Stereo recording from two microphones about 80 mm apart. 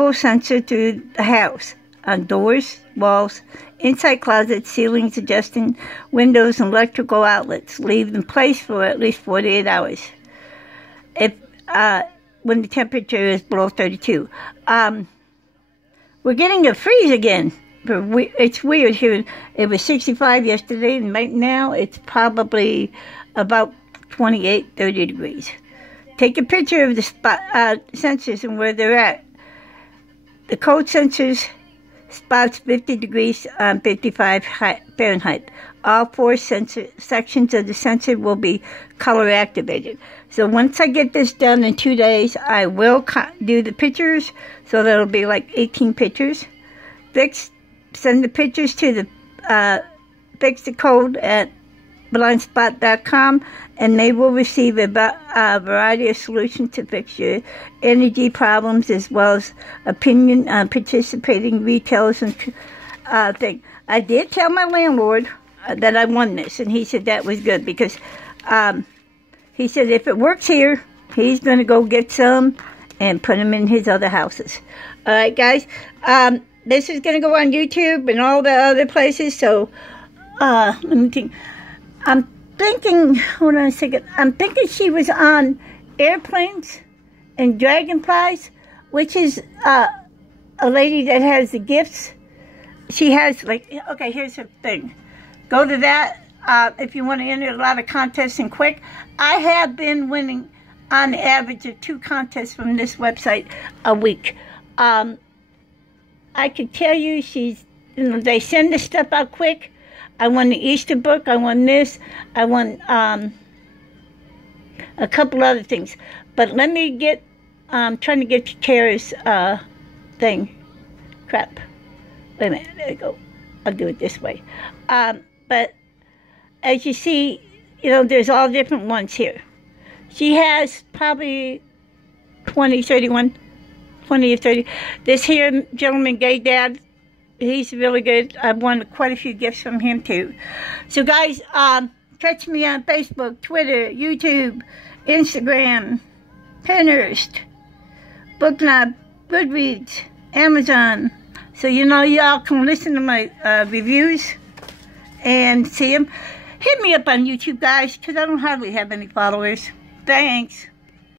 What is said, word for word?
Sensor to the house, on doors, walls, inside closets, ceilings, adjusting windows and electrical outlets. Leave in place for at least forty-eight hours. If uh, when the temperature is below thirty-two. Um, we're getting a freeze again. It's weird here. It was sixty-five yesterday, and right now it's probably about twenty-eight, thirty degrees. Take a picture of the spot uh, sensors and where they're at. The cold sensors spots fifty degrees on fifty-five Fahrenheit. All four sensor sections of the sensor will be color activated. So once I get this done in two days, I will do the pictures. So that'll be like eighteen pictures. Fix, send the pictures to the uh, fix the code at blindspot dot com, and they will receive a, a variety of solutions to fix your energy problems, as well as opinion on participating retailers and uh, thing. I did tell my landlord uh, that I won this, and he said that was good, because um, he said if it works here, he's going to go get some and put them in his other houses. All right, guys, um, this is going to go on YouTube and all the other places, so uh, let me think. I'm thinking, hold on a second, I'm thinking she was on airplanes and dragonflies, which is uh, a lady that has the gifts. She has, like, okay, here's her thing. Go to that uh, if you want to enter a lot of contests and quick. I have been winning on the average of two contests from this website a week. Um, I can tell you she's, you know, they send the stuff out quick. I won the Easter book. I won this. I won um, a couple other things. But let me get, I'm um, trying to get to Tara's uh, thing. Crap. Wait a minute. There we go. I'll do it this way. Um, but as you see, you know, there's all different ones here. She has probably twenty, thirty-one, twenty or thirty. This here gentleman, Gay Dad, he's really good. I've won quite a few gifts from him, too. So, guys, um, catch me on Facebook, Twitter, YouTube, Instagram, Pinterest, BookNob, Goodreads, Amazon. So, you know, y'all can listen to my uh, reviews and see them. Hit me up on YouTube, guys, because I don't hardly have any followers. Thanks.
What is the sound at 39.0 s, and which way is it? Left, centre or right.
Speech, centre.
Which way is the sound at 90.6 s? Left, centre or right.
Right.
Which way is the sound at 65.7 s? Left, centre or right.
Centre.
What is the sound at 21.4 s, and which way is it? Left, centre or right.
Speech, right.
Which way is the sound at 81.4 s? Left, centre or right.
Right.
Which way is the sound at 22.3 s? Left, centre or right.
Centre.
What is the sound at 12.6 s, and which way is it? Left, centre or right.
Speech, centre.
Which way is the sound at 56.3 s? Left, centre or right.
Left.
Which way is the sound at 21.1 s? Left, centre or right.
Centre.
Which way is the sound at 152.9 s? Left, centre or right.
Right.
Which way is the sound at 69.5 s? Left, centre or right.
Left.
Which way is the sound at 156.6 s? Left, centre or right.
Right.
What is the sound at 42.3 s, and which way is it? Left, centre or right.
Speech, left.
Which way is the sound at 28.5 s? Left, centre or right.
Left.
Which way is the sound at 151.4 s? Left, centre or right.
Right.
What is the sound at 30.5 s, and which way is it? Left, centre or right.
Speech, left.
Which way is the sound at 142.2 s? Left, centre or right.
Right.